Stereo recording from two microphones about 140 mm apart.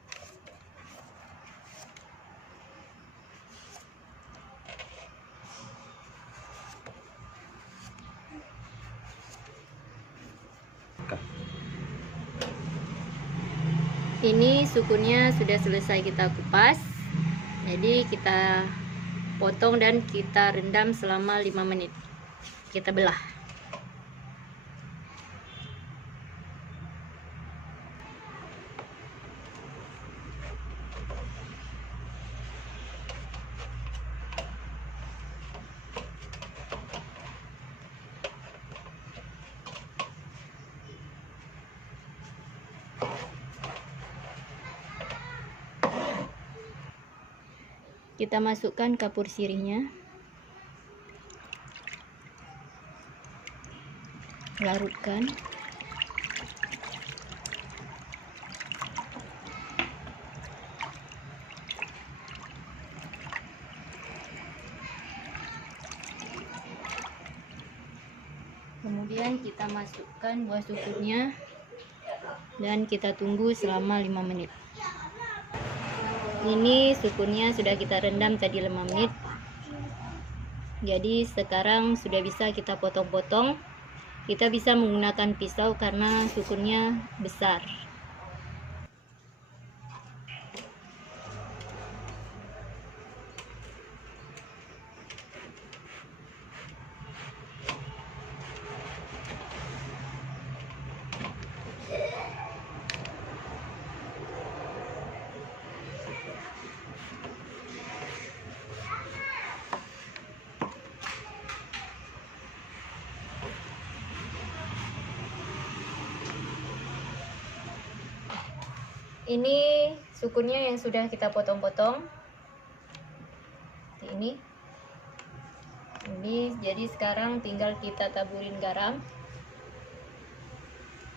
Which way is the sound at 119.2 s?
30° left (ahead or behind).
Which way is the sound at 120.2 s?
25° left (ahead or behind).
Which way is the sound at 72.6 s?
60° right (ahead or behind).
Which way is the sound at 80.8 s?
45° right (ahead or behind).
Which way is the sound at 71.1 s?
85° right.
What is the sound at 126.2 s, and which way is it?
Speech, 25° left (ahead or behind).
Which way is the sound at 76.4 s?
50° right (ahead or behind).